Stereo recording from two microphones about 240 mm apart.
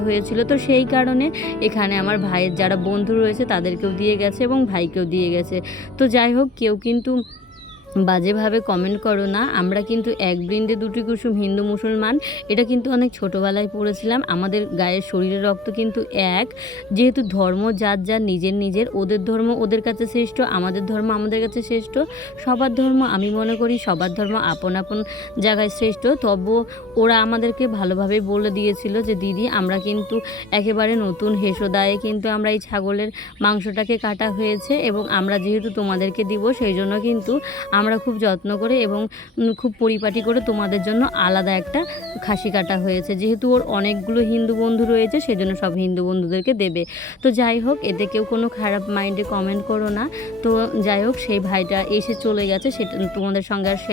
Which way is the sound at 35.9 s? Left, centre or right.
Centre.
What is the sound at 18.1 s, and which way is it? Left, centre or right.
Speech, centre.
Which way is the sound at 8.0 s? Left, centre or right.
Centre.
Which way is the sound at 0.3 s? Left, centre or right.
Centre.